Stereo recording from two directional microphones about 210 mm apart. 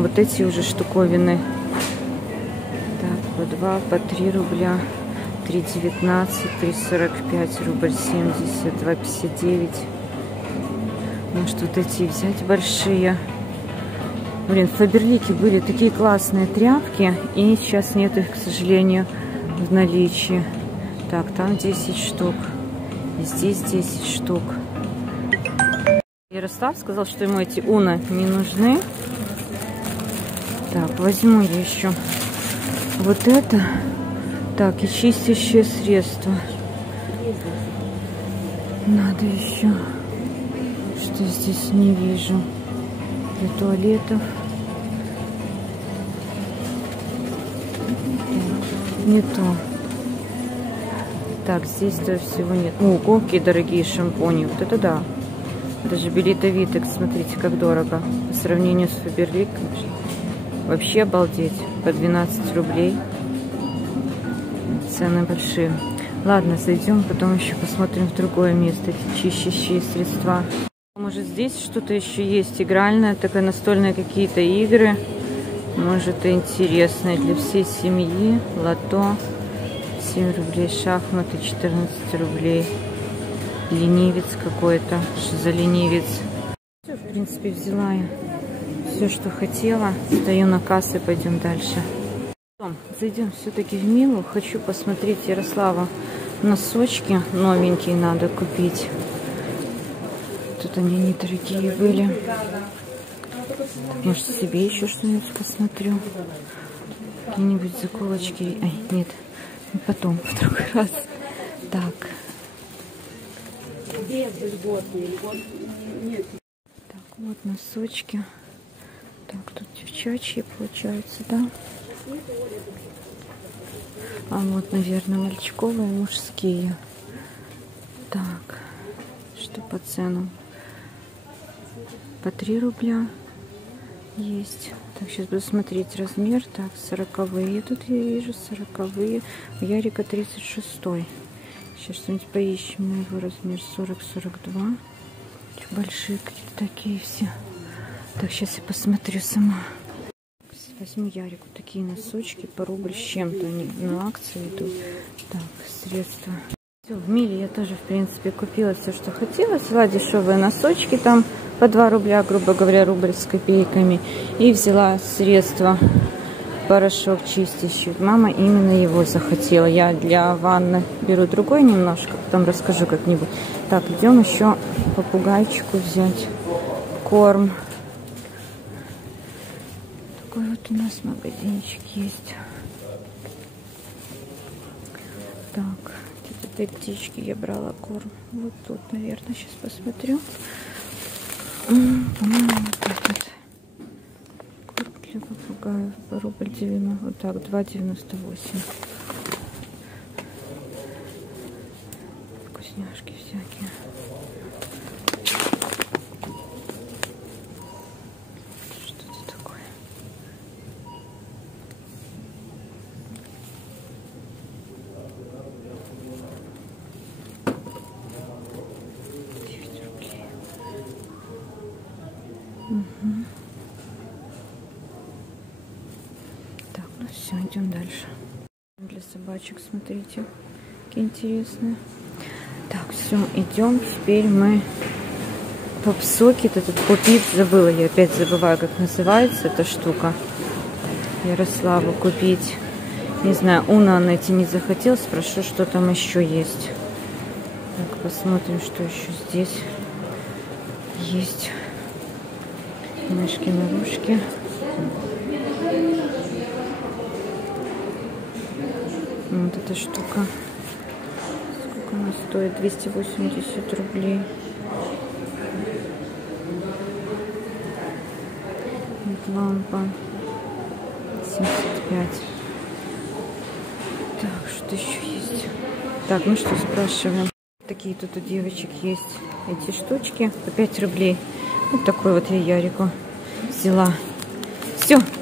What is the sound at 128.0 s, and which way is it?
Whispering, 5° right (ahead or behind).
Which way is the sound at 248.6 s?
Centre (ahead or behind).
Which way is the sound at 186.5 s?
5° right (ahead or behind).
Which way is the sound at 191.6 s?
Centre (ahead or behind).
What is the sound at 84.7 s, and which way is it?
Speech, centre (ahead or behind).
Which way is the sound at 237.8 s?
Centre (ahead or behind).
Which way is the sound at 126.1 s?
20° right (ahead or behind).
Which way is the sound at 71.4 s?
Centre (ahead or behind).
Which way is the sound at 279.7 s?
10° right (ahead or behind).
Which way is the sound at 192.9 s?
5° right (ahead or behind).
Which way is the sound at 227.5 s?
Centre (ahead or behind).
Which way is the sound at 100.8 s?
Centre (ahead or behind).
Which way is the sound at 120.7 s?
10° right (ahead or behind).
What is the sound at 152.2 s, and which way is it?
Speech, centre (ahead or behind).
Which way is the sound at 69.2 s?
Centre (ahead or behind).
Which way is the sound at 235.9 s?
Centre (ahead or behind).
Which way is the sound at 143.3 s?
5° right (ahead or behind).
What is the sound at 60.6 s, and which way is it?
Speech, 10° right (ahead or behind).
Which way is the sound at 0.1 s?
Centre (ahead or behind).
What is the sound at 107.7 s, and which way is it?
Speech, centre (ahead or behind).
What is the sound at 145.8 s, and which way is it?
Speech, 5° right (ahead or behind).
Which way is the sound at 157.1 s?
5° right (ahead or behind).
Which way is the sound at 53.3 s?
5° right (ahead or behind).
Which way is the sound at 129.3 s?
Centre (ahead or behind).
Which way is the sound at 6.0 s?
Centre (ahead or behind).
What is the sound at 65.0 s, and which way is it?
Speech, 5° right (ahead or behind).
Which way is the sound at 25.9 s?
45° right (ahead or behind).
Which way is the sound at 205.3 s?
15° left (ahead or behind).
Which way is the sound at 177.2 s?
15° right (ahead or behind).